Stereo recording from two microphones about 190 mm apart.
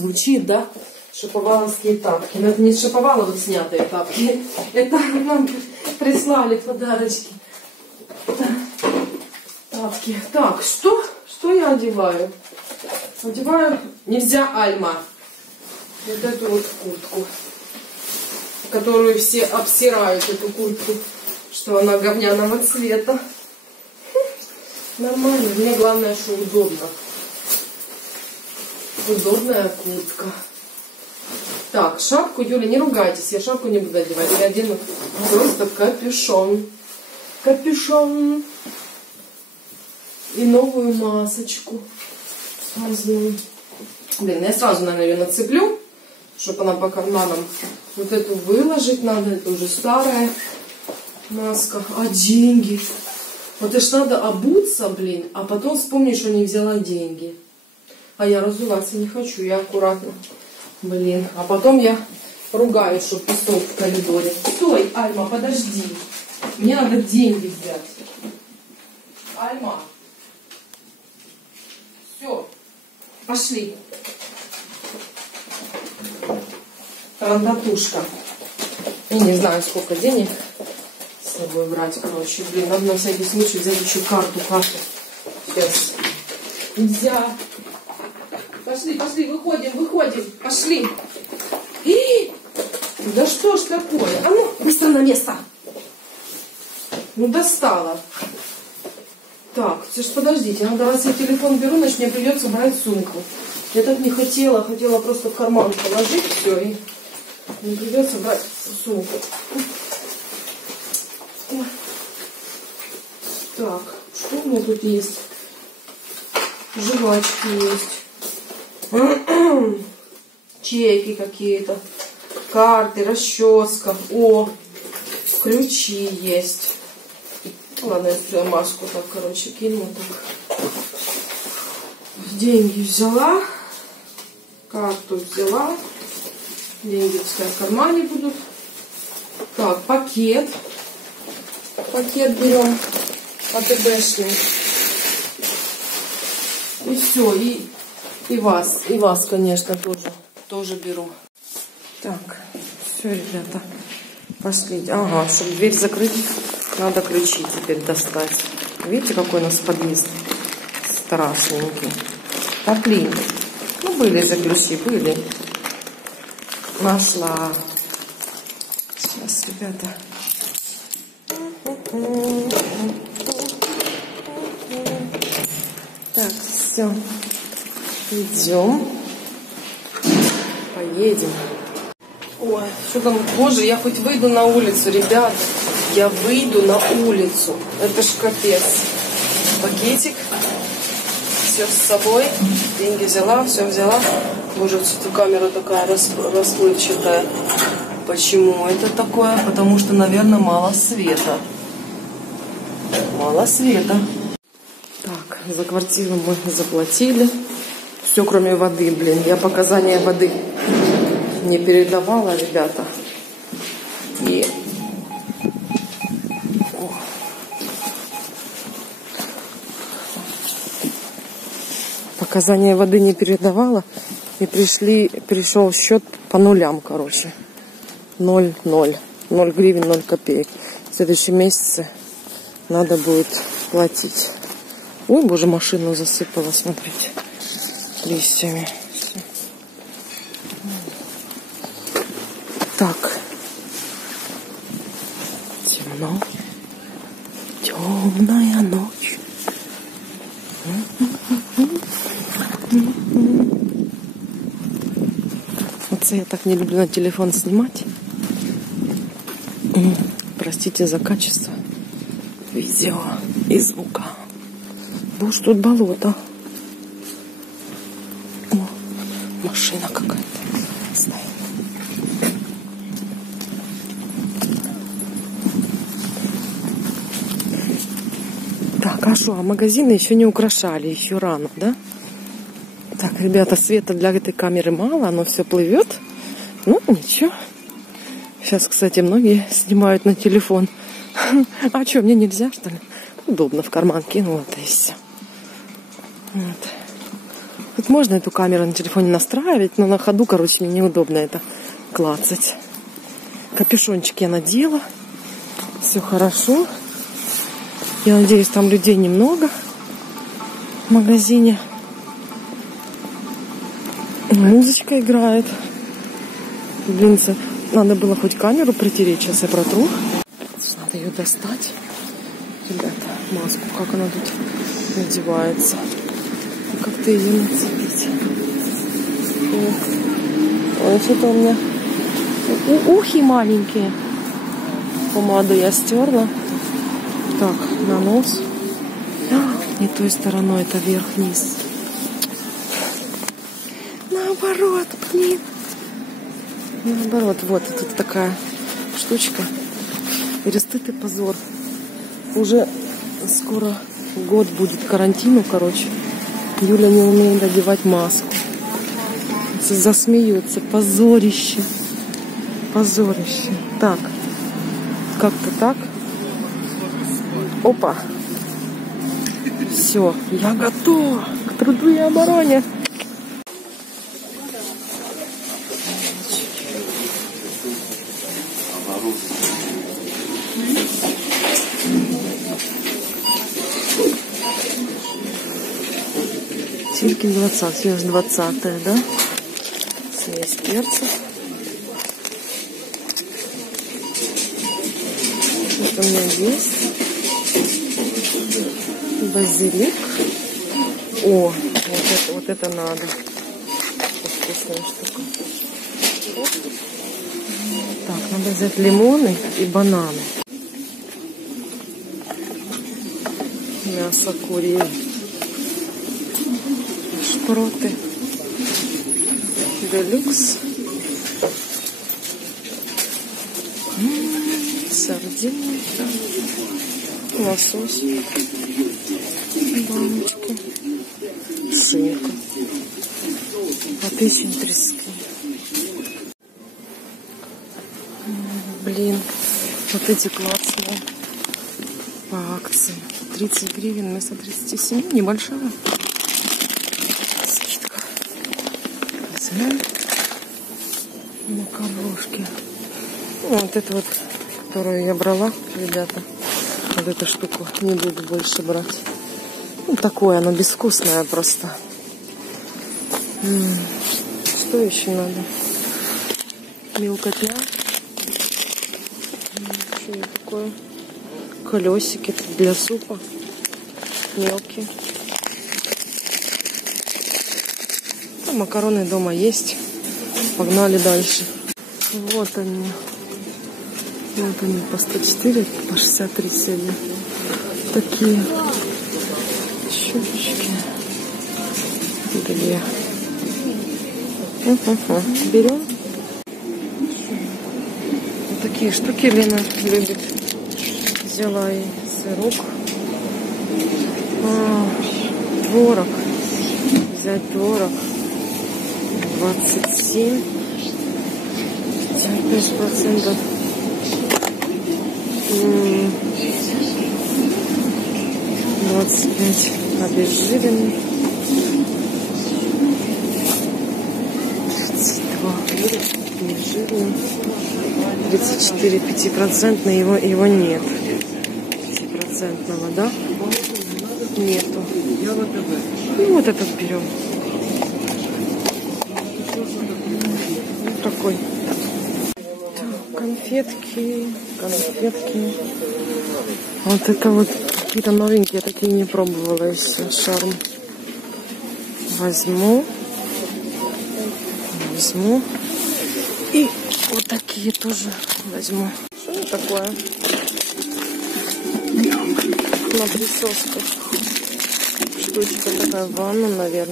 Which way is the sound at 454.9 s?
15° left (ahead or behind).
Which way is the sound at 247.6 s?
10° left (ahead or behind).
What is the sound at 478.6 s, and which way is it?
Speech, centre (ahead or behind).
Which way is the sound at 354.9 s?
Centre (ahead or behind).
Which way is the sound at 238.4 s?
Centre (ahead or behind).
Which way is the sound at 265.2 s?
10° left (ahead or behind).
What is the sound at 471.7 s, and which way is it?
A woman's voice, 5° left (ahead or behind).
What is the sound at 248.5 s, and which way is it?
Speech, 20° right (ahead or behind).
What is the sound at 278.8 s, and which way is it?
Speech, 10° left (ahead or behind).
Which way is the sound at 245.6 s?
10° left (ahead or behind).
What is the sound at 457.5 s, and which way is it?
Speech, 20° left (ahead or behind).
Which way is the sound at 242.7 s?
15° left (ahead or behind).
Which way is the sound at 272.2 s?
65° right (ahead or behind).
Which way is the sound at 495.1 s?
15° left (ahead or behind).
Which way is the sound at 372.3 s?
10° left (ahead or behind).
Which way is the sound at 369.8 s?
Centre (ahead or behind).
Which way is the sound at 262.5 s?
10° left (ahead or behind).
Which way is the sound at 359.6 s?
Centre (ahead or behind).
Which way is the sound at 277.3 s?
10° left (ahead or behind).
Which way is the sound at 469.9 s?
25° left (ahead or behind).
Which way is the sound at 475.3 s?
50° left (ahead or behind).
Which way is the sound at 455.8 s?
25° left (ahead or behind).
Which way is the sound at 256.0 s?
Centre (ahead or behind).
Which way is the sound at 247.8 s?
10° right (ahead or behind).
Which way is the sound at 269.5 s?
5° left (ahead or behind).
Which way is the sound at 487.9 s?
10° left (ahead or behind).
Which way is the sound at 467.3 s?
35° left (ahead or behind).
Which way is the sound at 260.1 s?
5° left (ahead or behind).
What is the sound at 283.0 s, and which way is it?
Speech, 10° left (ahead or behind).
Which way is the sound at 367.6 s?
Centre (ahead or behind).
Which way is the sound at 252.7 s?
Centre (ahead or behind).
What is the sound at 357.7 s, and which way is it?
Speech, 5° left (ahead or behind).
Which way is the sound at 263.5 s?
10° right (ahead or behind).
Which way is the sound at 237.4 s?
20° left (ahead or behind).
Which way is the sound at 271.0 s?
10° right (ahead or behind).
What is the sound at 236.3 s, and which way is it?
A woman's voice, 10° left (ahead or behind).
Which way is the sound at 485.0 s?
10° left (ahead or behind).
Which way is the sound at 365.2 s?
Centre (ahead or behind).